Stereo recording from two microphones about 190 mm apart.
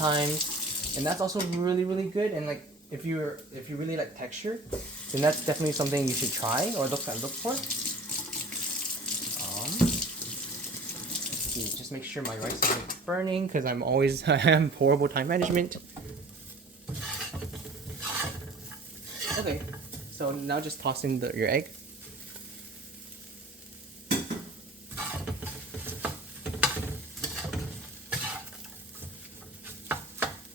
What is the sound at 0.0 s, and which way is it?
Speech, 25° right (ahead or behind).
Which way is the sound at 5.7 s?
15° right (ahead or behind).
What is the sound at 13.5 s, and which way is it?
Speech, 45° right (ahead or behind).